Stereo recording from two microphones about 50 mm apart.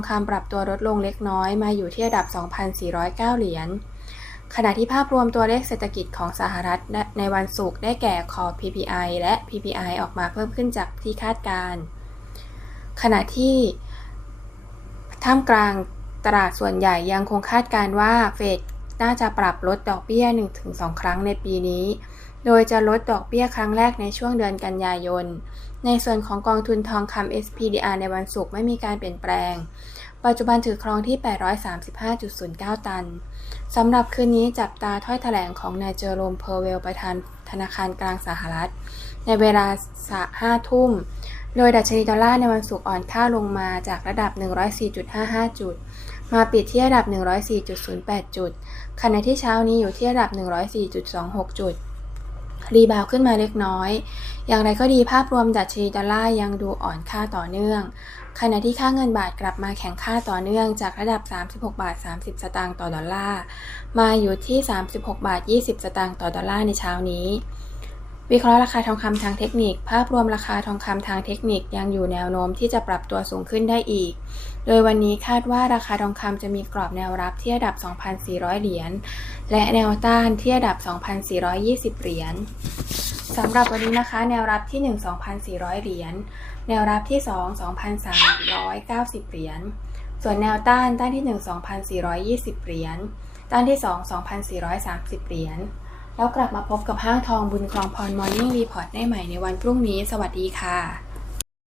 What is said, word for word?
ทองคำปรับตัวลดลงเล็กน้อยมาอยู่ที่ระดับ สองพันสี่ร้อยเก้า เหรียญขณะที่ภาพรวมตัวเลขเศรษฐกิจของสหรัฐในวันศุกร์ได้แก่ Core พี พี ไอ และ พี พี ไอ ออกมาเพิ่มขึ้นจากที่คาดการณ์ขณะที่ท่ามกลางตลาดส่วนใหญ่ยังคงคาดการณ์ว่าเฟดน่าจะปรับลดดอกเบี้ย หนึ่งถึงสอง ครั้งในปีนี้โดยจะลดดอกเบี้ยครั้งแรกในช่วงเดือนกันยายนในส่วนของกองทุนทองคำ เอส พี ดี อาร์ ในวันศุกร์ไม่มีการเปลี่ยนแปลงปัจจุบันถือครองที่ แปดร้อยสามสิบห้าจุดศูนย์เก้า ตันสำหรับคืนนี้จับตาถ้อยแถลงของนายเจอโรม เพอร์เวลประธานธนาคารกลางสหรัฐในเวลาห้าทุ่มโดยดัชนีดอลลาร์ในวันศุกร์อ่อนค่าลงมาจากระดับ หนึ่งร้อยสี่จุดห้าห้า จุดมาปิดที่ระดับ หนึ่งร้อยสี่จุดศูนย์แปด จุดขณะที่เช้านี้อยู่ที่ระดับ หนึ่งร้อยสี่จุดสองหก จุดรีบาวขึ้นมาเล็กน้อยอย่างไรก็ดีภาพรวมดัชนีดอลลาร์ยังดูอ่อนค่าต่อเนื่องขณะที่ค่าเงินบาทกลับมาแข็งค่าต่อเนื่องจากระดับสามสิบหกบาทสามสิบสตางค์ต่อดอลลาร์มาอยู่ที่สามสิบหกบาทยี่สิบสตางค์ต่อดอลลาร์ในเช้านี้วิเคราะห์ราคาทองคำทางเทคนิคภาพรวมราคาทองคำทางเทคนิคยังอยู่แนวโน้มที่จะปรับตัวสูงขึ้นได้อีกโดยวันนี้คาดว่าราคาทองคำจะมีกรอบแนวรับที่ระดับ สองพันสี่ร้อย เหรียญและแนวต้านที่ระดับ สองพันสี่ร้อยยี่สิบ เหรียญสำหรับวันนี้นะคะแนวรับที่หนึ่ง สองพันสี่ร้อย เหรียญแนวรับที่สอง สองพันสามร้อยเก้าสิบ เหรียญส่วนแนวต้านต้านที่หนึ่ง สองพันสี่ร้อยยี่สิบ เหรียญต้านที่สอง สองพันสี่ร้อยสามสิบ เหรียญแล้วกลับมาพบกับห้างทองบุญครองพร Morning Report ได้ใหม่ในวันพรุ่งนี้สวัสดีค่ะ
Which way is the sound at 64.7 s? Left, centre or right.
Left.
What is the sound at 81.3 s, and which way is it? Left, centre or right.
Speech, left.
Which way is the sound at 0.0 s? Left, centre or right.
Centre.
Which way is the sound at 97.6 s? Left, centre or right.
Centre.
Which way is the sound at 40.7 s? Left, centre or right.
Left.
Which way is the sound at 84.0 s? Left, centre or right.
Centre.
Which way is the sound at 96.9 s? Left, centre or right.
Left.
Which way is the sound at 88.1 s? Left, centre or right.
Left.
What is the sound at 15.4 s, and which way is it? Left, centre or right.
A woman's voice, centre.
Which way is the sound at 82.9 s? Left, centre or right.
Centre.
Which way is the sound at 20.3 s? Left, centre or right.
Left.